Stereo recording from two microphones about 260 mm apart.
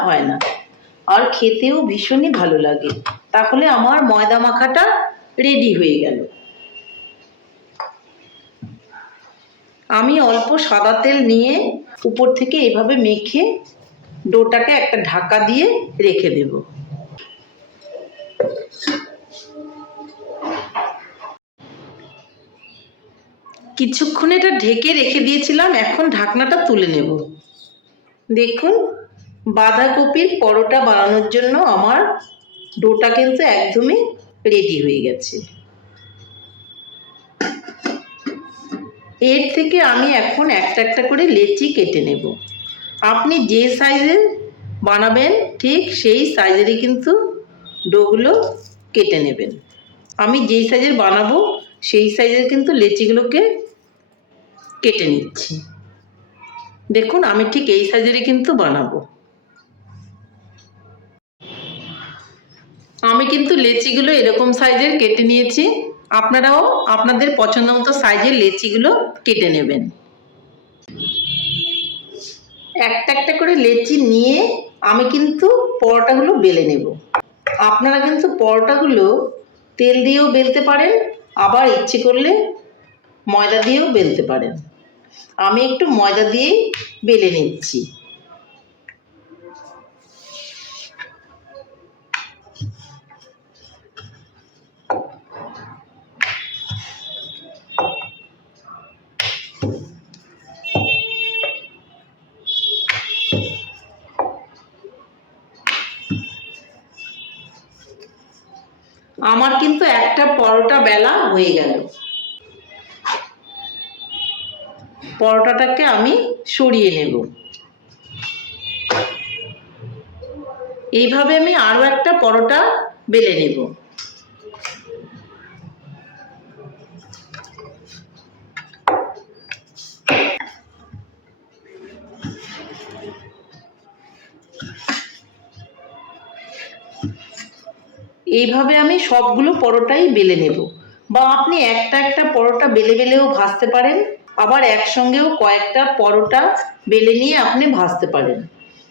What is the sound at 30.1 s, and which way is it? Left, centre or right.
A woman's voice, left.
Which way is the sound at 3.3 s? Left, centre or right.
Left.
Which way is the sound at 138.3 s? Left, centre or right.
Left.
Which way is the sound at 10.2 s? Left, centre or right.
Left.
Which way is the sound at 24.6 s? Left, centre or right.
Left.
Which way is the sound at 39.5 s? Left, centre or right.
Left.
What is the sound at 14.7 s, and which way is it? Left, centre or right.
Speech, left.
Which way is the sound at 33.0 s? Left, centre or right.
Left.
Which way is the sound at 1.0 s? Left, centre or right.
Left.